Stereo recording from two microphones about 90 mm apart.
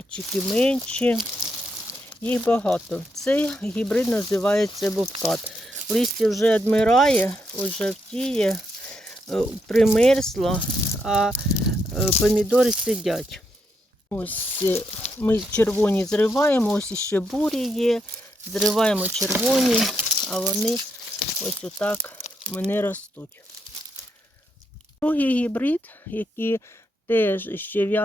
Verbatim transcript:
Чики менші. Їх багато. Цей гібрид називається бобкат. Листя вже відмирає, ось жовтіє, примерзло, а помідори сидять. Ось ми червоні зриваємо, ось ще бурі є. Зриваємо червоні, а вони ось отак в мене ростуть. Другий гібрид, який теж ще в'язаний,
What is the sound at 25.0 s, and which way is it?
Speech, 15° left (ahead or behind).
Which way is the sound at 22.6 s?
25° left (ahead or behind).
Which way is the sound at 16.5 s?
10° left (ahead or behind).